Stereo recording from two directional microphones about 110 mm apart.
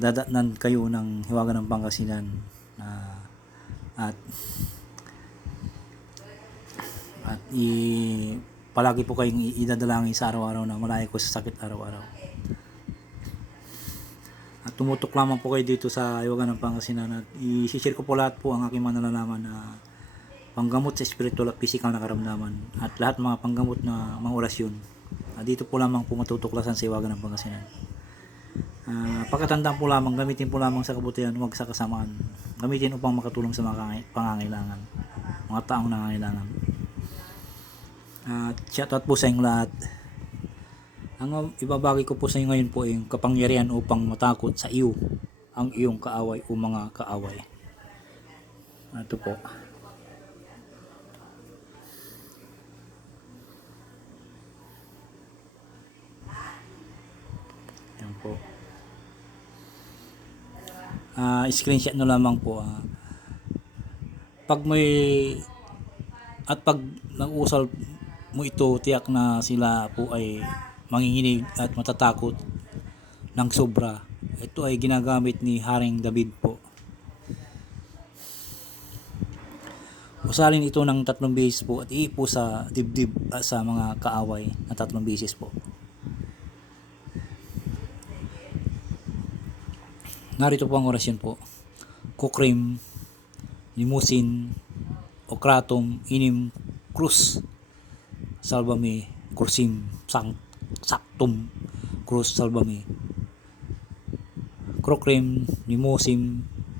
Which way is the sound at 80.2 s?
50° left (ahead or behind).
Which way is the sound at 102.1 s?
65° left (ahead or behind).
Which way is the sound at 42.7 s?
50° left (ahead or behind).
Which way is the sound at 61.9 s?
60° left (ahead or behind).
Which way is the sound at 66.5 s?
65° left (ahead or behind).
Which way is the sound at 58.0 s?
25° left (ahead or behind).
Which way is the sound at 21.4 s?
30° left (ahead or behind).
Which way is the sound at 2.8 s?
35° left (ahead or behind).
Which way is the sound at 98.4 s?
65° left (ahead or behind).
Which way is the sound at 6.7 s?
30° left (ahead or behind).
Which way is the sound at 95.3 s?
65° left (ahead or behind).